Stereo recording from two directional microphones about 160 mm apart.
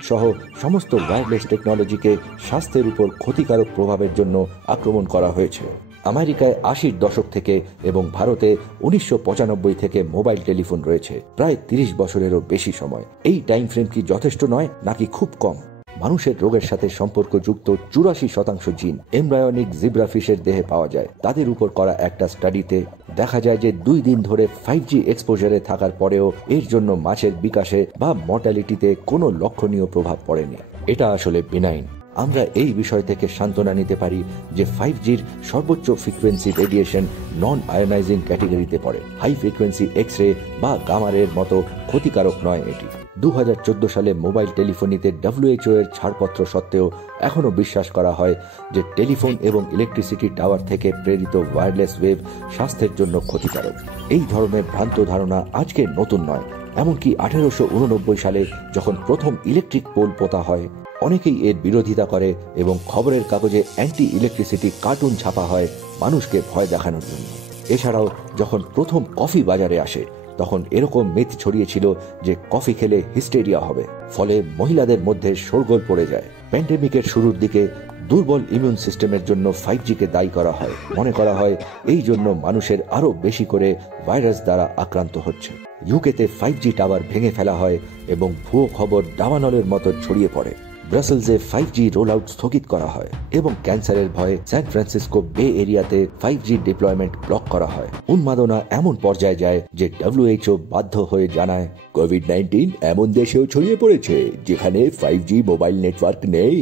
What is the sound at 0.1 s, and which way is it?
Speech, 45° right (ahead or behind).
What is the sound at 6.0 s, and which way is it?
Speech, 35° right (ahead or behind).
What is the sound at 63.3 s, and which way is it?
Speech, 40° right (ahead or behind).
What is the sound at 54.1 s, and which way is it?
Speech, 45° right (ahead or behind).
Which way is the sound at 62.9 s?
25° right (ahead or behind).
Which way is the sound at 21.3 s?
35° right (ahead or behind).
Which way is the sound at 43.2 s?
40° right (ahead or behind).